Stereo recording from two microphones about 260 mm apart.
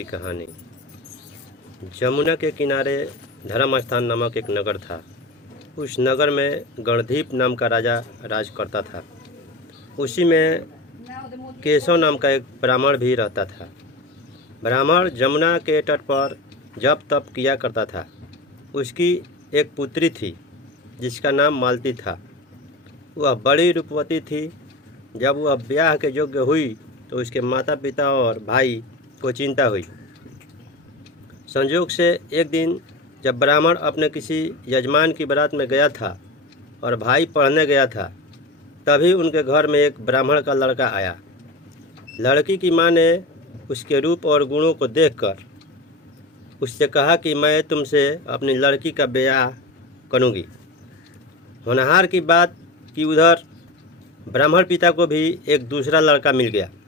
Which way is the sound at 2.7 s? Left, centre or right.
Left.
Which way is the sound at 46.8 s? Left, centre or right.
Centre.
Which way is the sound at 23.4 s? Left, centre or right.
Centre.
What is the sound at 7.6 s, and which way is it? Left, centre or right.
Speech, centre.